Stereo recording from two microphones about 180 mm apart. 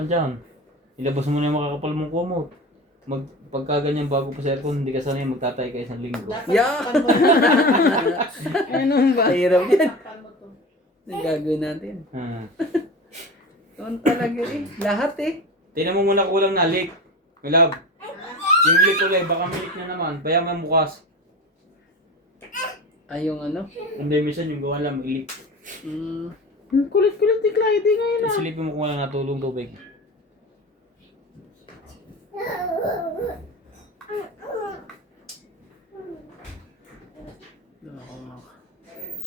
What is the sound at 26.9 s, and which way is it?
Speech, 65° left (ahead or behind).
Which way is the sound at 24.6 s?
55° right (ahead or behind).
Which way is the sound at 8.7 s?
60° left (ahead or behind).